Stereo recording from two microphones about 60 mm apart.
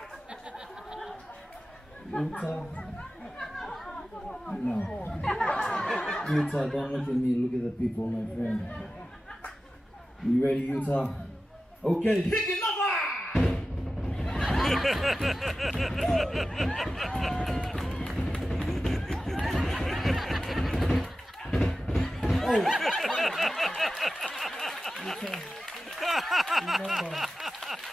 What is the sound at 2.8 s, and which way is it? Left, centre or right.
Chatter, centre.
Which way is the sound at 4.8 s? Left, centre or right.
Centre.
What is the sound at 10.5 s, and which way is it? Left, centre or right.
A man's voice, left.